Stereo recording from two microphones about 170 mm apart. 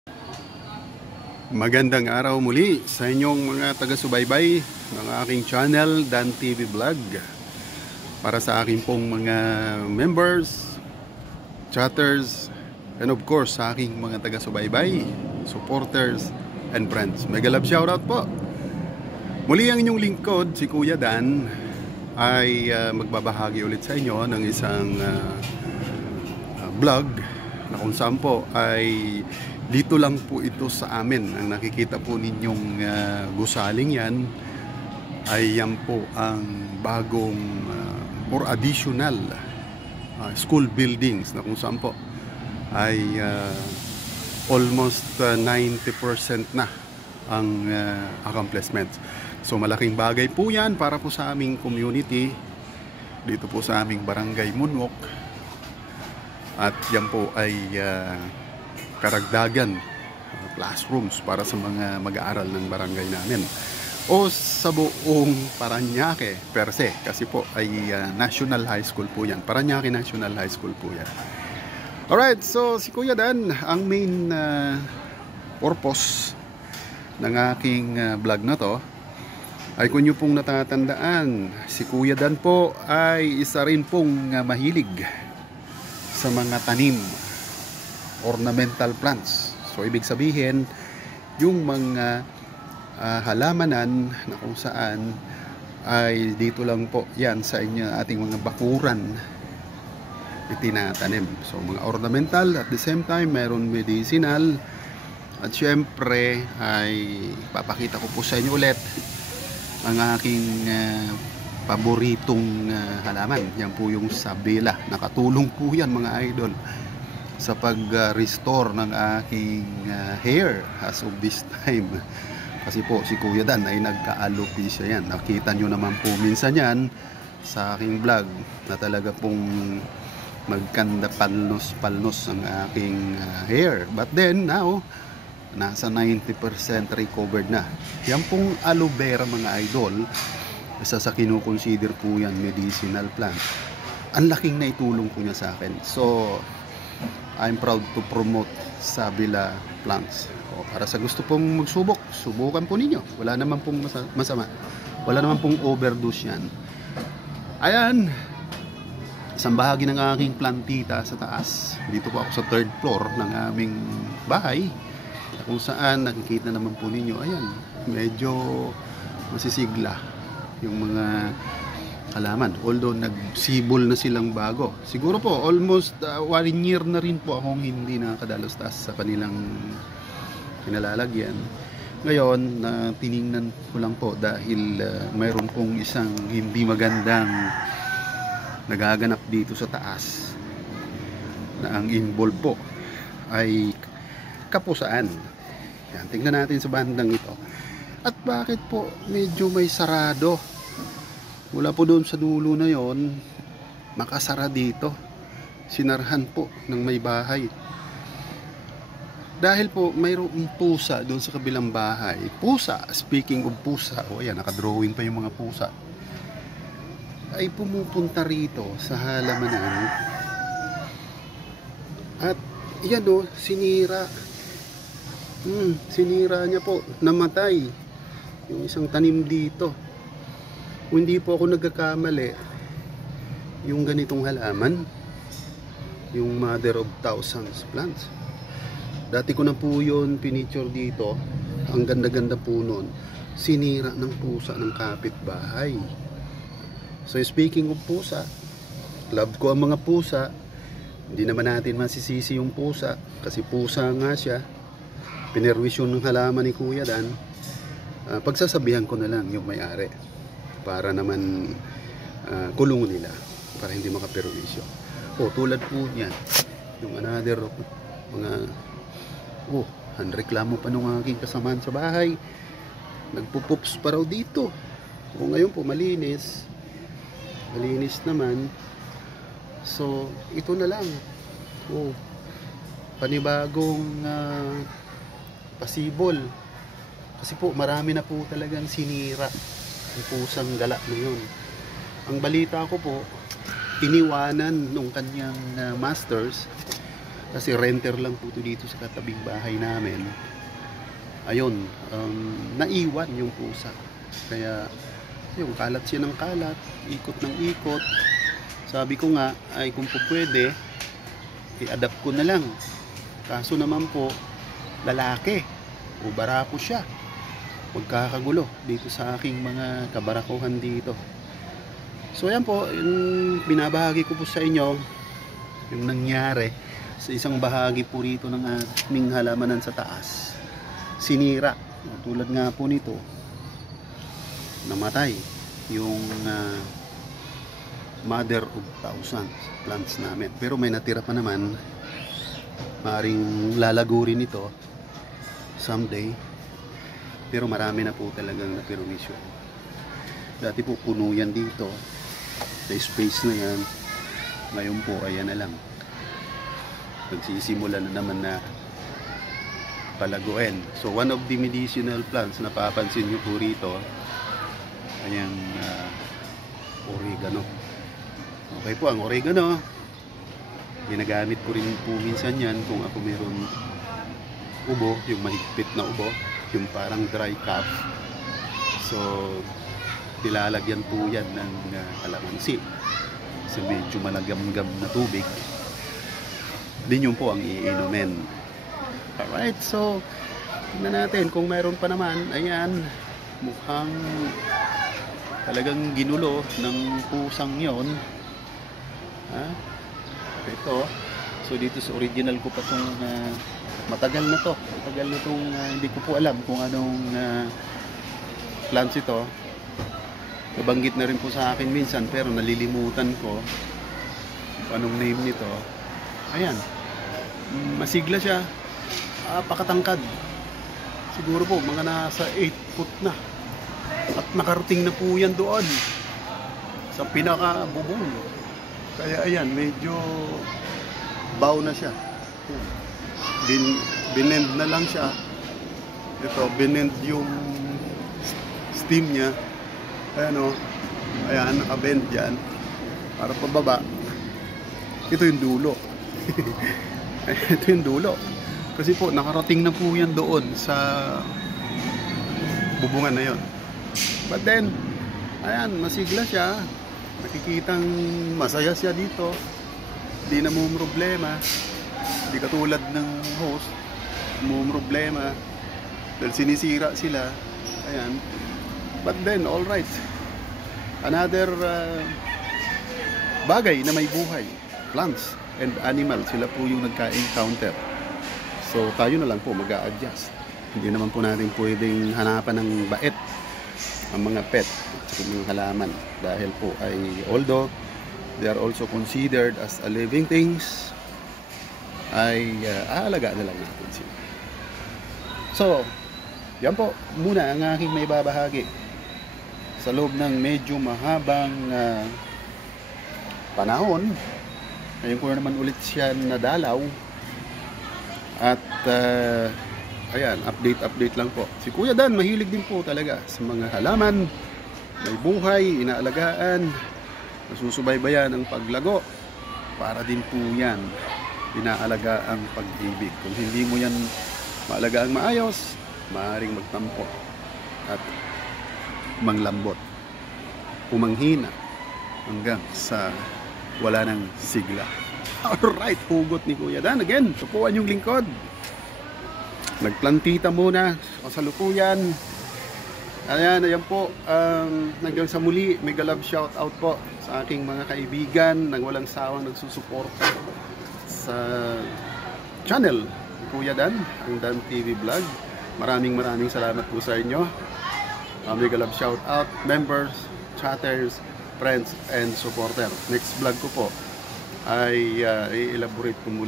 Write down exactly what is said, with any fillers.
Magandang araw muli sa inyong mga taga-subaybay ng aking channel, Dan T V Vlog. Para sa aking pong mga members, chatters, and of course sa aking mga taga-subaybay, supporters, and friends. Mega love shoutout po. Muli ang inyong lingkod, si Kuya Dan, ay uh, magbabahagi ulit sa inyo ng isang uh, uh, vlog na kung saan po ay dito lang po ito sa amin. Ang nakikita po ninyong uh, gusaling yan ay yan po ang bagong uh, or additional uh, school buildings na kung saan po ay uh, almost uh, ninety percent na ang uh, accomplishments. So malaking bagay po yan para po sa aming community dito po sa aming barangay Munok. At yan po ay uh, karagdagan uh, classrooms para sa mga mag-aaral ng barangay namin o sa buong Parañaque per se, kasi po ay uh, National High School po yan. Parañaque National High School po yan. Alright, so si Kuya Dan, ang main uh, purpose ng aking uh, vlog na to ay kung nyo pong natatandaan, si Kuya Dan po ay isa rin pong uh, mahilig sa mga tanim, ornamental plants. So ibig sabihin yung mga uh, halamanan na kung saan ay dito lang po yan sa inyo ating mga bakuran itinatanim. So mga ornamental, at the same time meron medicinal, at syempre ay papakita ko po sa inyo ulit ang aking uh, paboritong uh, halaman. Yan po yung sabela. Nakatulong po yan mga idol sa pag-restore ng aking uh, hair as of this time. Kasi po si Kuya Dan ay nagka-alopecia yan. Nakita nyo naman po minsan yan sa aking vlog na talaga pong magkanda palnos-palnos ang aking uh, hair. But then now, nasa ninety percent recovered na. Yan pong aloe vera mga idol, isa sa kinukonsider po yan medicinal plant. Ang laking naitulong po niya sa akin. So I'm proud to promote sabela plants. O, para sa gusto pong magsubok, subukan po ninyo. Wala naman pong masama. Wala naman pong overdose yan. Ayan, isang bahagi ng aking plantita sa taas. Dito po ako sa third floor ng aming bahay, kung saan nakikita naman po ninyo, ayan, medyo masisigla yung mga halaman, although nagsibol na silang bago. Siguro po almost uh, one year na rin po akong hindi nakadalustas sa kanilang kinalalagyan. Ngayon na uh, tiningnan ko lang po dahil uh, mayroon pong isang hindi magandang nagaganap dito sa taas na ang involved po ay kapusaan. Yan, tingnan natin sa bandang ito. At bakit po medyo may sarado? Mula po doon sa dulo na yon, makasara dito. Sinarhan po ng may bahay. Dahil po mayroong pusa doon sa kabilang bahay. Pusa, speaking of pusa, o ayan, nakadrawing pa yung mga pusa, ay pumupunta rito sa halamanan. At yan o, sinira. Hmm, sinira niya po, namatay yung isang tanim dito. Kung hindi po ako nagkakamali, yung ganitong halaman, yung mother of thousands plants, dati ko na po yun pinicture dito. Ang ganda-ganda po nun, sinira ng pusa ng kapitbahay. So speaking of pusa, love ko ang mga pusa. Hindi naman natin masisisi yung pusa, kasi pusa nga siya. Pinerwisyon ng halaman ni Kuya Dan. uh, Pagsasabihan ko na lang yung may-ari para naman uh, kulungan nila, para hindi makaperwisyo. O tulad po niyan, yung another mga, oh, ang reklamo pa nung aking kasamaan sa bahay, nagpupups pa raw dito. O ngayon po malinis, malinis naman. So ito na lang, oh, panibagong uh, Pasibol. Kasi po marami na po talagang sinira ang pusang gala na yun. Ang balita ko po, iniwanan nung kanyang uh, masters, kasi renter lang po ito dito sa katabing bahay namin. Ayun, um, naiwan yung pusa. Kaya yung kalat siya ng kalat, ikot ng ikot. Sabi ko nga ay kung po pwede, i-adapt ko na lang. Kaso naman po, lalaki o barako siya. Magkakagulo dito sa aking mga kabarakuhan dito. So yan po, yung binabahagi ko po sa inyo yung nangyari sa isang bahagi po rito ng aming halamanan sa taas. Sinira, tulad nga po nito, namatay yung uh, mother of thousands plants namin. Pero may natira pa naman, maring lalago rin ito someday. Pero marami na po talagang napiromisyo. Dati po puno yan dito sa space na yan. Ngayon po ayan na lang, nagsisimula na naman na palaguin. So one of the medicinal plants na papansin nyo po rito, ayan, uh, oregano. Okay po, ang oregano ginagamit ko rin po minsan yan kung ako meron ubo, yung mahigpit na ubo, yung parang dry cough. So nilalagyan po yan ng uh, kalamansi sa medyo malagamgam na tubig, din yun po ang iinumin. Alright, so tingnan natin kung mayroon pa naman. Ayan, mukhang talagang ginulo ng pusang yon. Ha? Ito, so dito sa original ko pa itong uh, matagal na to matagal na itong uh, hindi ko po alam kung anong uh, plants ito. Nabanggit na rin po sa akin minsan pero nalilimutan ko kung anong name nito. Ayan, masigla siya, napakatangkad, siguro po mga nasa eight foot na, at nakarating na po yan doon sa pinakabubong. Kaya ayan, medyo bow na siya. Bin, binend na lang siya. Ito, binend yung stem niya. Ayan o, ayan, nakabend yan para pababa. Ito yung dulo. Ito yung dulo. Kasi po, nakarating na po yan doon sa bubungan na yon. But then, ayan, masigla siya. Nakikitang masaya siya dito. Hindi na mo problema. Hindi katulad ng host, mo problema dahil sinisira sila. Ayan. But then, all right. Another uh, bagay na may buhay. Plants and animals, sila po yung nagka-encounter. So, tayo na lang po mag-a-adjust. Hindi naman po natin pwedeng hanapan ng bait ang mga pet at mga halaman. Dahil po ay, although they are also considered as a living things, ay uh, aalagaan na lang natin sila. So, yan po muna ang aking may babahagi sa loob ng medyo mahabang uh, panahon. Ngayon ko na naman ulit siya nadalaw. At uh, ayan, update update lang po. Si Kuya Dan mahilig din po talaga sa mga halaman, may buhay, inaalagaan, nasusubaybayan ang paglago. Para din po yan inaalaga ang pag-ibig. Kung hindi mo yan maalagaan maayos, maaaring magtampo at manglambot, pumanghina hanggang sa wala ng sigla. Alright, hugot ni Kuya Dan. Again, tupuan yung lingkod. Nagplantita muna sa kasalukuyan. Ayan, ayan po. Um, hanggang sa muli, mega love shout out po sa aking mga kaibigan nang walang sawang nagsusuporta sa channel Kuya Dan, ang Dan T V Vlog. Maraming maraming salamat po sa inyo. Uh, mega love shout out, members, chatters, friends, and supporter. Next vlog ko po ay uh, i-elaborate ko muli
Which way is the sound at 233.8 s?
15° left (ahead or behind).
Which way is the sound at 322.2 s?
5° left (ahead or behind).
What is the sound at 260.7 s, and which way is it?
Speech, 10° left (ahead or behind).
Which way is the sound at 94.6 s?
10° left (ahead or behind).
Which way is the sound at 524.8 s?
5° left (ahead or behind).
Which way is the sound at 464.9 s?
10° left (ahead or behind).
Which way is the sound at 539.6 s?
5° left (ahead or behind).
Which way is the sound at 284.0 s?
25° left (ahead or behind).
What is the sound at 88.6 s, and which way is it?
Speech, 15° left (ahead or behind).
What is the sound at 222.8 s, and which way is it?
Speech, 15° left (ahead or behind).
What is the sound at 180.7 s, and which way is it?
Speech, 10° left (ahead or behind).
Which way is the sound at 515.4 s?
5° left (ahead or behind).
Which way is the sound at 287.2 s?
15° left (ahead or behind).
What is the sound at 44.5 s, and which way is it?
Speech, 10° left (ahead or behind).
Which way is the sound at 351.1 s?
15° left (ahead or behind).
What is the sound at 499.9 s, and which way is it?
Speech, centre (ahead or behind).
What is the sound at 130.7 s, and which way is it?
Speech, 20° right (ahead or behind).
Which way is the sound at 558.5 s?
10° left (ahead or behind).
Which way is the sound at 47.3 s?
15° left (ahead or behind).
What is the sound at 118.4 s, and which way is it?
Speech, 10° right (ahead or behind).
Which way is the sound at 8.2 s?
5° left (ahead or behind).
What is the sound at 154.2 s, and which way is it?
Speech, 15° left (ahead or behind).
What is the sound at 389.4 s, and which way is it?
Speech, 5° left (ahead or behind).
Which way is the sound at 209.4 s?
25° left (ahead or behind).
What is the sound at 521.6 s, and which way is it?
A man's voice, 5° left (ahead or behind).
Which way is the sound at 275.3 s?
15° left (ahead or behind).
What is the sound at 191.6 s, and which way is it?
Speech, 10° left (ahead or behind).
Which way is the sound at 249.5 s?
10° left (ahead or behind).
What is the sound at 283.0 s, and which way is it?
Speech, 20° left (ahead or behind).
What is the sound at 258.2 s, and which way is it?
Speech, 15° left (ahead or behind).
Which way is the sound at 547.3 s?
10° left (ahead or behind).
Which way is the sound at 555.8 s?
10° left (ahead or behind).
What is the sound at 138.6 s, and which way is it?
Speech, 20° right (ahead or behind).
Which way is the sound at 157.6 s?
10° left (ahead or behind).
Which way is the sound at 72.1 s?
5° left (ahead or behind).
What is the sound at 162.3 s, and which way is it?
Speech, 10° left (ahead or behind).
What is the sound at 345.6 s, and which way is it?
Speech, 15° left (ahead or behind).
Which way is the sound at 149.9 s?
15° right (ahead or behind).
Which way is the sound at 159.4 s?
10° left (ahead or behind).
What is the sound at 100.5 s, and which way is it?
Speech, 10° left (ahead or behind).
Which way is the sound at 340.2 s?
15° left (ahead or behind).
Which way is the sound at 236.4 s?
15° left (ahead or behind).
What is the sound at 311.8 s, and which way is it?
Speech, centre (ahead or behind).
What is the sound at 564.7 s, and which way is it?
Speech, 10° left (ahead or behind).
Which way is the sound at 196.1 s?
10° left (ahead or behind).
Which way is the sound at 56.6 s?
10° left (ahead or behind).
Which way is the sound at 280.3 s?
20° left (ahead or behind).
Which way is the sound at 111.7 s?
10° right (ahead or behind).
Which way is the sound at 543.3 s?
10° left (ahead or behind).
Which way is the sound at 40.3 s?
10° left (ahead or behind).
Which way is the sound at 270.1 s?
15° left (ahead or behind).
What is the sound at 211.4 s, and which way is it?
Speech, 25° left (ahead or behind).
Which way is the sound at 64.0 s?
10° left (ahead or behind).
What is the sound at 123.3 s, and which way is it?
Speech, 15° right (ahead or behind).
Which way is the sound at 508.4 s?
10° left (ahead or behind).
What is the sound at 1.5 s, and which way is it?
Speech, 10° left (ahead or behind).